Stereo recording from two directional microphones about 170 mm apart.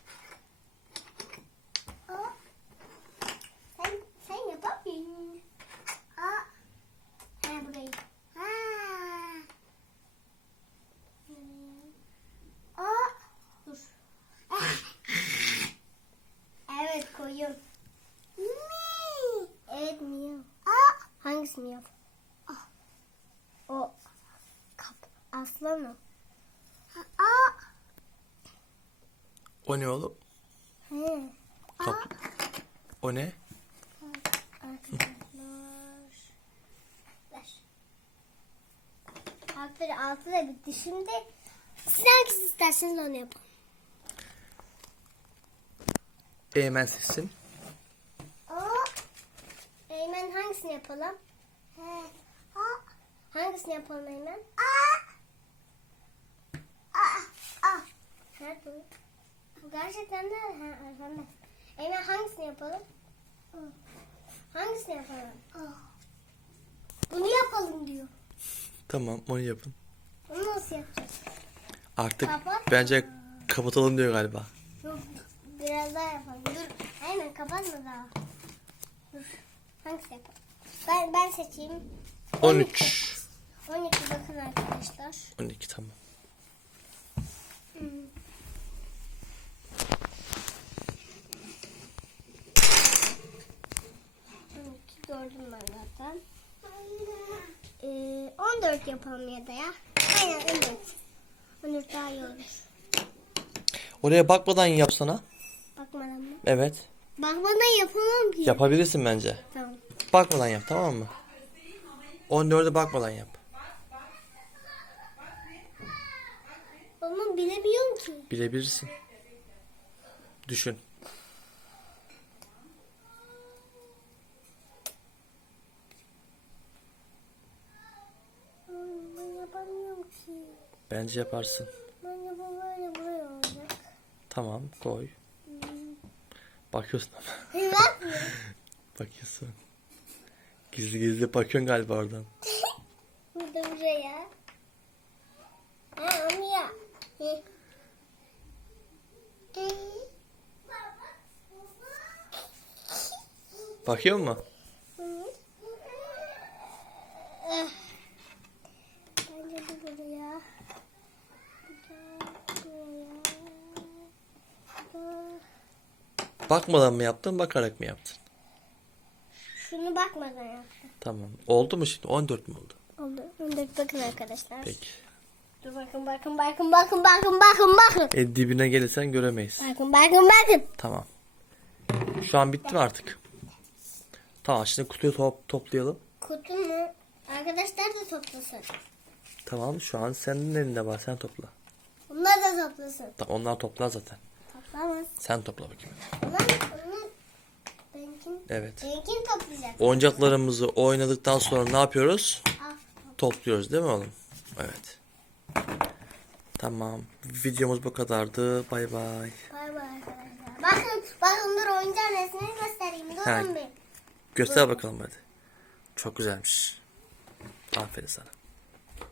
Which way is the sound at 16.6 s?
10° left (ahead or behind).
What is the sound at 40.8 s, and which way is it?
A child's voice, 10° left (ahead or behind).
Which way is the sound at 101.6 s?
20° left (ahead or behind).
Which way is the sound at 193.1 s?
5° left (ahead or behind).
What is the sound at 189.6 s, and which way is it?
A child's voice, 10° left (ahead or behind).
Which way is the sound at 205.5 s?
Centre (ahead or behind).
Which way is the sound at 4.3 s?
5° left (ahead or behind).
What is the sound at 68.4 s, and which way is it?
Speech, centre (ahead or behind).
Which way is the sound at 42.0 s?
40° left (ahead or behind).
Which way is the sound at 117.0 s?
25° left (ahead or behind).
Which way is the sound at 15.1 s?
Centre (ahead or behind).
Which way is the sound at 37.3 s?
Centre (ahead or behind).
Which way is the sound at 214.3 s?
5° left (ahead or behind).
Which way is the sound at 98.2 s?
20° left (ahead or behind).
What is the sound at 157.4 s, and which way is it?
Babbling, 25° left (ahead or behind).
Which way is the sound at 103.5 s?
Centre (ahead or behind).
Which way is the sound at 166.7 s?
Centre (ahead or behind).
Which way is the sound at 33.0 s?
5° left (ahead or behind).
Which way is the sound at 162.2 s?
15° left (ahead or behind).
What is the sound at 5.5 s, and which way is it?
Babbling, 10° right (ahead or behind).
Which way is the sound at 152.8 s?
20° left (ahead or behind).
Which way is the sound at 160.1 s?
20° left (ahead or behind).